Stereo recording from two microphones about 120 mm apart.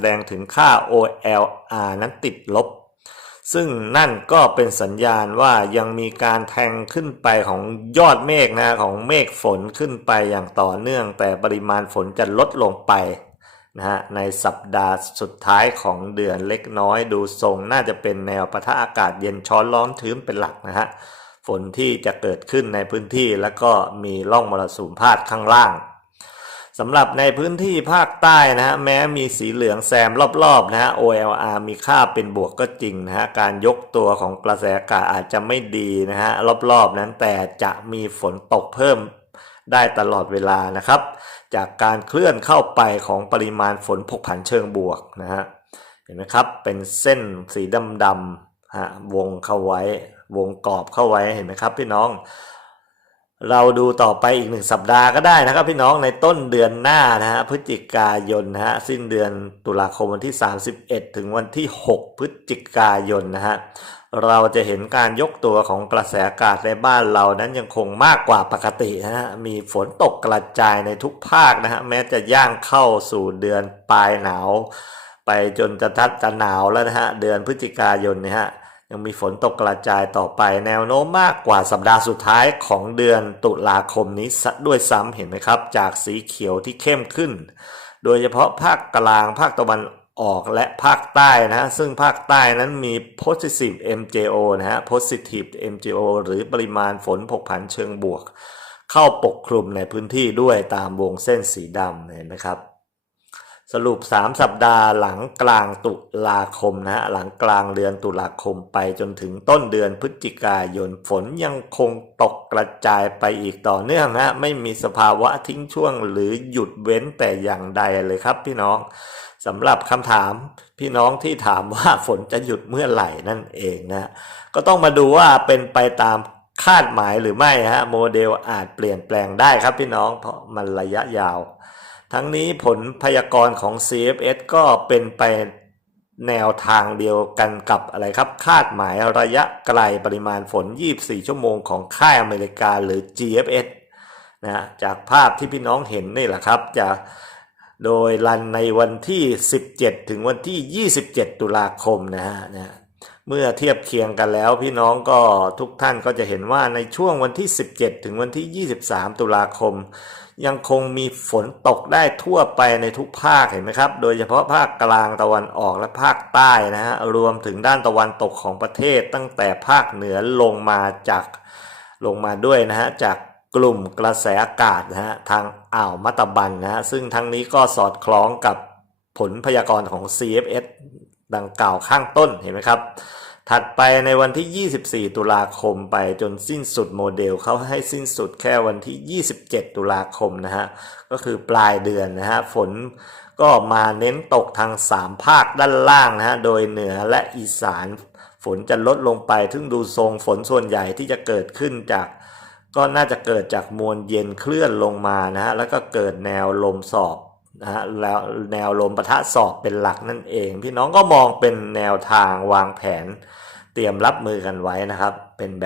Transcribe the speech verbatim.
แสดงถึงค่า โอ แอล อาร์ นั้นติดลบซึ่งนั่นก็เป็นสัญญาณว่ายังมีการแทงขึ้นไปของยอดเมฆนะของเมฆฝนขึ้นไปอย่างต่อเนื่องแต่ปริมาณฝนจะลดลงไปนะฮะในสัปดาห์สุดท้ายของเดือนเล็กน้อยดูทรงน่าจะเป็นแนวปะทะอากาศเย็นช้อนร้อนชื้นเป็นหลักนะฮะฝนที่จะเกิดขึ้นในพื้นที่แล้วก็มีร่องมรสุมพาดข้างล่างสำหรับในพื้นที่ภาคใต้นะฮะแม้มีสีเหลืองแซมรอบๆนะฮะ โอ แอล อาร์ มีค่าเป็นบวกก็จริงนะฮะการยกตัวของกระแสอากาศอาจจะไม่ดีนะฮะรอบๆนั้นแต่จะมีฝนตกเพิ่มได้ตลอดเวลานะครับจากการเคลื่อนเข้าไปของปริมาณฝนผกผันเชิงบวกนะฮะเห็นไหมครับเป็นเส้นสีดำๆฮะวงเข้าไว้วงกรอบเข้าไว้เห็นไหมครับพี่น้องเราดูต่อไปอีกหนึ่งสัปดาห์ก็ได้นะครับพี่น้องในต้นเดือนหน้านะฮะพฤศจิกายนนะฮะสิ้นเดือนตุลาคมวันที่สามสิบเอ็ดถึงวันที่หกพฤศจิกายนนะฮะเราจะเห็นการยกตัวของกระแสอากาศในบ้านเรานั้นยังคงมากกว่าปกตินะฮะมีฝนตกกระจายในทุกภาคนะฮะแม้จะย่างเข้าสู่เดือนปลายหนาวไปจนจะทัดจะหนาวแล้วนะฮะเดือนพฤศจิกายนเนี่ยฮะยังมีฝนตกกระจายต่อไปแนวโน้มมากกว่าสัปดาห์สุดท้ายของเดือนตุลาคมนี้ด้วยซ้ำเห็นไหมครับจากสีเขียวที่เข้มขึ้นโดยเฉพาะภาคกลางภาคตะวันออกและภาคใต้นะฮะซึ่งภาคใต้นั้นมี positive เอ็ม เจ โอ นะฮะ positive เอ็ม เจ โอ หรือปริมาณฝนผกผันเชิงบวกเข้าปกคลุมในพื้นที่ด้วยตามวงเส้นสีดำเห็นไหมครับสรุปสามสัปดาห์หลังกลางตุลาคมนะฮะหลังกลางเดือนตุลาคมไปจนถึงต้นเดือนพฤศจิกายนฝนยังคงตกกระจายไปอีกต่อเนื่องนะไม่มีสภาวะทิ้งช่วงหรือหยุดเว้นแต่อย่างใดเลยครับพี่น้องสำหรับคำถามพี่น้องที่ถามว่าฝนจะหยุดเมื่อไหร่นั่นเองนะก็ต้องมาดูว่าเป็นไปตามคาดหมายหรือไม่ฮะโมเดลอาจเปลี่ยนแปลงได้ครับพี่น้องเพราะมันระยะยาวทั้งนี้ผลพยากรณ์ของ ซี เอฟ เอส ก็เป็นไปแนวทางเดียวกันกับอะไรครับคาดหมายระยะไกลปริมาณฝนยี่สิบสี่ชั่วโมงของค่ายอเมริกาหรือ จี เอฟ เอส นะจากภาพที่พี่น้องเห็นนี่แหละครับจะโดยรันในวันที่สิบเจ็ดถึงวันที่ยี่สิบเจ็ดตุลาคมนะฮะนะเมื่อเทียบเคียงกันแล้วพี่น้องก็ทุกท่านก็จะเห็นว่าในช่วงวันที่สิบเจ็ดถึงวันที่ยี่สิบสามตุลาคมยังคงมีฝนตกได้ทั่วไปในทุกภาคเห็นไหมครับโดยเฉพาะภาคกลางตะวันออกและภาคใต้นะฮะรวมถึงด้านตะวันตกของประเทศตั้งแต่ภาคเหนือลงมาจากลงมาด้วยนะฮะจากกลุ่มกระแสอากาศนะฮะทางอ่าวมัตตบันนะฮะซึ่งทั้งนี้ก็สอดคล้องกับผลพยากรณ์ของ ซี เอฟ เอส ดังกล่าวข้างต้นเห็นไหมครับถัดไปในวันที่ยี่สิบสี่ตุลาคมไปจนสิ้นสุดโมเดลเขาให้สิ้นสุดแค่วันที่ยี่สิบเจ็ดตุลาคมนะฮะก็คือปลายเดือนนะฮะฝนก็มาเน้นตกทางสามภาคด้านล่างนะฮะโดยเหนือและอีสานฝนจะลดลงไปซึ่งดูทรงฝนส่วนใหญ่ที่จะเกิดขึ้นจากก็น่าจะเกิดจากมวลเย็นเคลื่อนลงมานะฮะแล้วก็เกิดแนวลมสอบนะฮะแล้วแนวลมปะทะสอบเป็นหลักนั่นเองพี่น้องก็มองเป็นแนวทางวางแผนเตรียมรับมือกันไว้นะครับเป็นแบบ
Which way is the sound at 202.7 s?
35° left (ahead or behind).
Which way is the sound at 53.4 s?
40° left (ahead or behind).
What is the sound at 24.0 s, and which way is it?
Speech, 35° left (ahead or behind).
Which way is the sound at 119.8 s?
40° left (ahead or behind).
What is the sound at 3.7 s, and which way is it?
Speech, 35° left (ahead or behind).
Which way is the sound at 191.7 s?
35° left (ahead or behind).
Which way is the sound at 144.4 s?
40° left (ahead or behind).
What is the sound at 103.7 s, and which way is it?
Speech, 40° left (ahead or behind).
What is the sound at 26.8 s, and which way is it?
A man's voice, 45° left (ahead or behind).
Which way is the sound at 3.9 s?
45° left (ahead or behind).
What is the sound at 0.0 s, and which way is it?
Speech, 45° left (ahead or behind).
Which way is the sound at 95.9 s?
40° left (ahead or behind).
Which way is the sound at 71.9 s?
40° left (ahead or behind).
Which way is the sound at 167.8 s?
40° left (ahead or behind).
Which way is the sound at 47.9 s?
35° left (ahead or behind).